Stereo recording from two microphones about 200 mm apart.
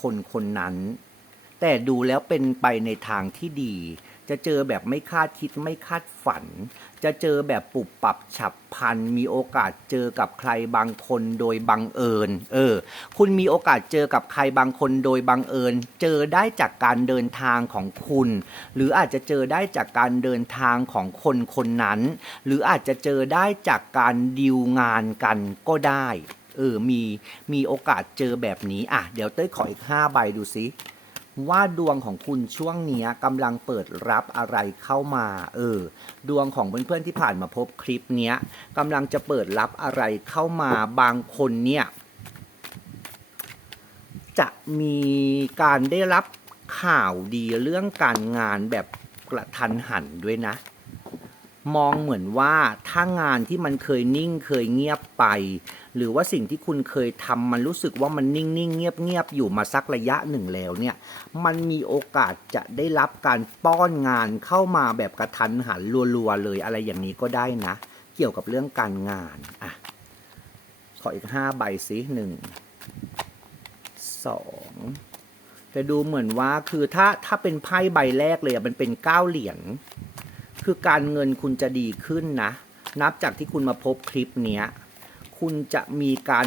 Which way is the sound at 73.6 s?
10° right (ahead or behind).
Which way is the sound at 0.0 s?
15° right (ahead or behind).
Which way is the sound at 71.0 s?
10° right (ahead or behind).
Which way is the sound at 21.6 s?
Centre (ahead or behind).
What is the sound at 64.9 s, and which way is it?
Speech, 15° left (ahead or behind).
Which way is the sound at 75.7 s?
10° right (ahead or behind).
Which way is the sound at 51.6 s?
5° right (ahead or behind).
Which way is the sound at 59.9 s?
10° left (ahead or behind).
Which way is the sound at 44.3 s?
10° left (ahead or behind).